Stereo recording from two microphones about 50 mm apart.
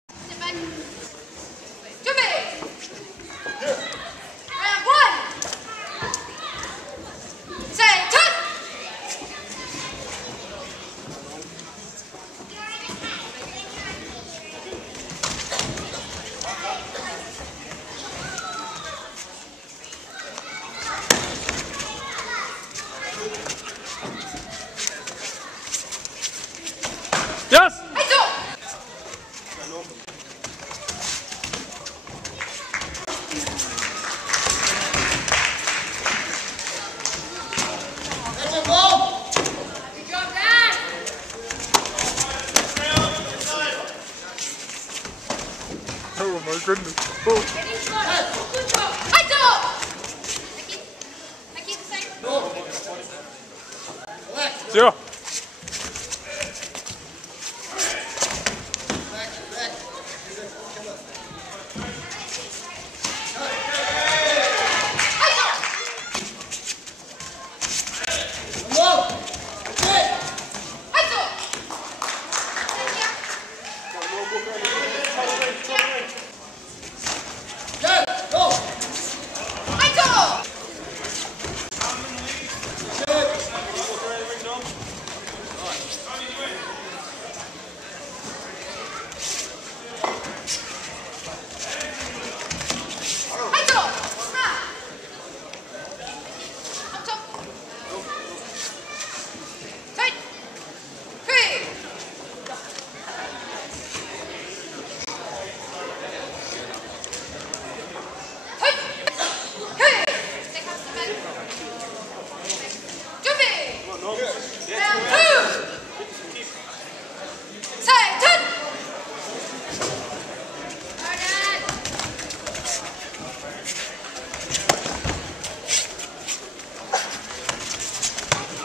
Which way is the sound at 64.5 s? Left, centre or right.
Centre.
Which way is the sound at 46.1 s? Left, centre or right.
Centre.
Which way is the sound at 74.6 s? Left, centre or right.
Right.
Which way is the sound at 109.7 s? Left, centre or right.
Centre.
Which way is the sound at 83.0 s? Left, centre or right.
Right.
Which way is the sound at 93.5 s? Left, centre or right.
Centre.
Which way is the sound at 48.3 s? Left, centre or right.
Centre.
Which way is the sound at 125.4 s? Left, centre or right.
Centre.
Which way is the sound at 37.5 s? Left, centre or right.
Centre.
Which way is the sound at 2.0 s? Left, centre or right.
Centre.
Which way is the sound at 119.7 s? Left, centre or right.
Centre.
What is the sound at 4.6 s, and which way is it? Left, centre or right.
Children playing, centre.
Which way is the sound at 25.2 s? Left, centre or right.
Centre.